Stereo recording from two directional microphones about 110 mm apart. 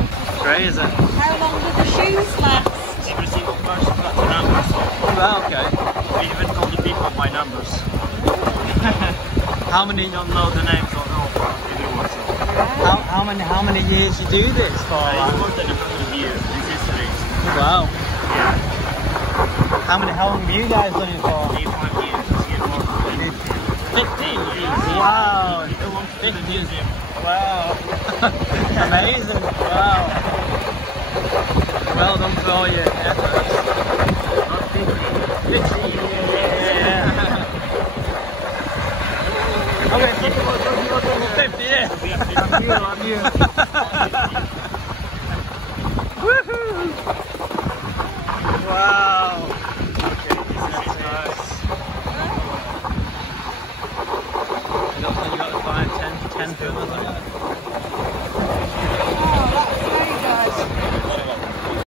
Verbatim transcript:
Crazy. How long did the shoes last? They received first platinum numbers. Well, okay. We even told the people my numbers. How many don't know the names of all? How, how many how many years you do this for? Uh, it's more than a hundred years. This is race. Wow. Yeah. How many? How long have you guys done it for? Eighty-five years. Fifteen years. Wow. It belongs to the museum. Wow. Amazing. Wow. Well done for all your efforts. Fifteen years. Yeah. Okay, fifty years. I'm you, I'm you. Woohoo! Wow. Okay, this is nice. You got, you got five, ten, ten foot or something like that.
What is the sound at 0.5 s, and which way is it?
Speech, 25° left (ahead or behind).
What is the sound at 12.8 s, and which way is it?
Speech, 30° left (ahead or behind).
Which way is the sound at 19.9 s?
25° left (ahead or behind).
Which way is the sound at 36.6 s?
20° left (ahead or behind).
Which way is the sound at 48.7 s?
25° left (ahead or behind).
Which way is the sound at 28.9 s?
35° left (ahead or behind).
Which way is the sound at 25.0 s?
35° left (ahead or behind).